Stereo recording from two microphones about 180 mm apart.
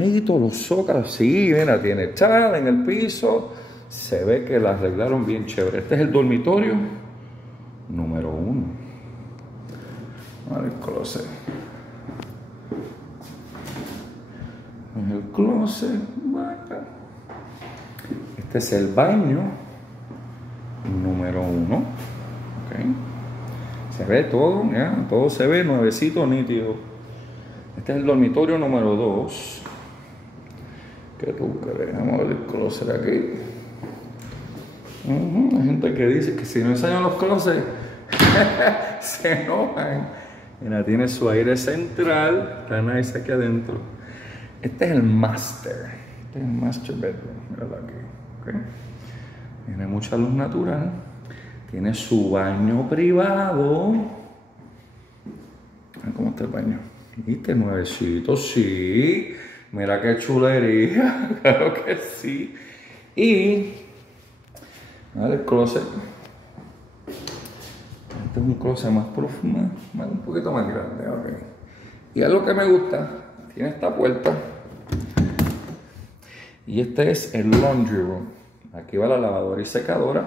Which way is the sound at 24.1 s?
10° left (ahead or behind).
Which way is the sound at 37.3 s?
20° left (ahead or behind).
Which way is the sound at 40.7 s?
10° left (ahead or behind).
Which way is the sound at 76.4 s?
5° left (ahead or behind).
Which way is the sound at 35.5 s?
5° left (ahead or behind).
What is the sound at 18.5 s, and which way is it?
Speech, 15° left (ahead or behind).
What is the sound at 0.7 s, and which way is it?
Speech, 5° right (ahead or behind).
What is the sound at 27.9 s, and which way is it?
Speech, 5° left (ahead or behind).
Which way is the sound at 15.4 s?
15° left (ahead or behind).